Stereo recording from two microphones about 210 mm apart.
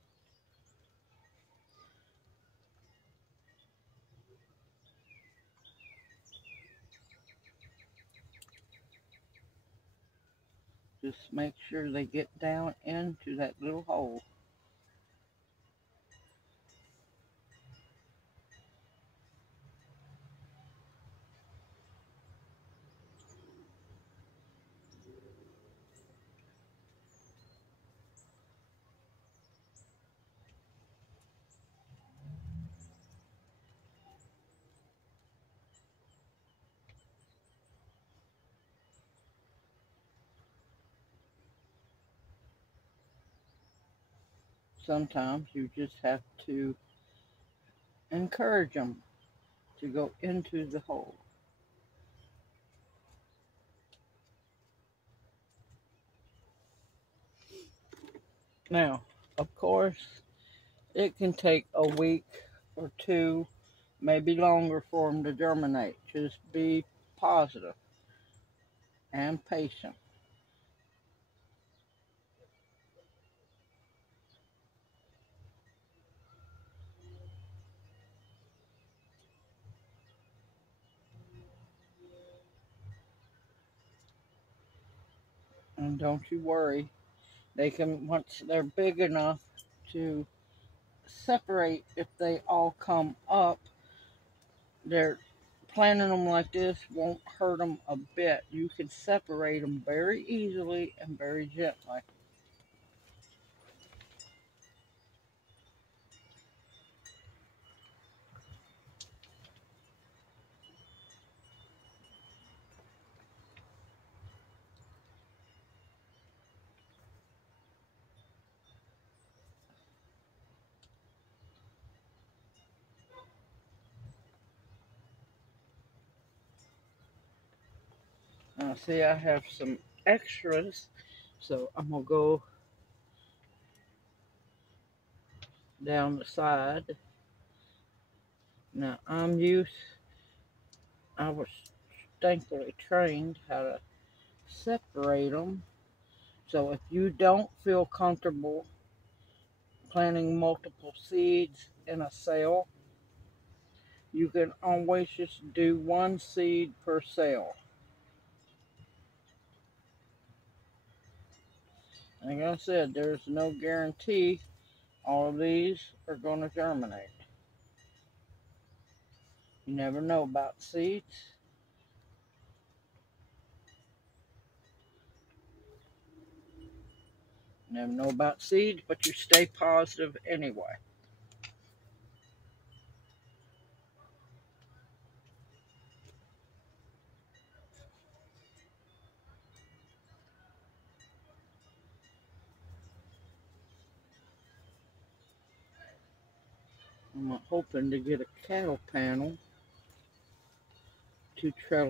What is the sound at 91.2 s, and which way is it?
Speech, 20° right (ahead or behind).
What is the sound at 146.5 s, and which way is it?
Speech, 15° right (ahead or behind).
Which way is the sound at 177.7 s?
20° right (ahead or behind).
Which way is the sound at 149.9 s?
15° right (ahead or behind).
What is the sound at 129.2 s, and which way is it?
Speech, 30° right (ahead or behind).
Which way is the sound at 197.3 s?
15° right (ahead or behind).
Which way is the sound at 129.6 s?
45° right (ahead or behind).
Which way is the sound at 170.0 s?
15° right (ahead or behind).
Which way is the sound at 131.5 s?
15° right (ahead or behind).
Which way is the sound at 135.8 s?
15° right (ahead or behind).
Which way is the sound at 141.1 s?
15° right (ahead or behind).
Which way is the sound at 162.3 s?
20° right (ahead or behind).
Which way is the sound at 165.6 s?
15° right (ahead or behind).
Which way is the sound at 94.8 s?
30° right (ahead or behind).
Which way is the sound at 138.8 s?
15° right (ahead or behind).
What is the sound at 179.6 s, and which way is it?
Speech, 45° right (ahead or behind).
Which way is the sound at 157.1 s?
15° right (ahead or behind).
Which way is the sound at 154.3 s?
15° right (ahead or behind).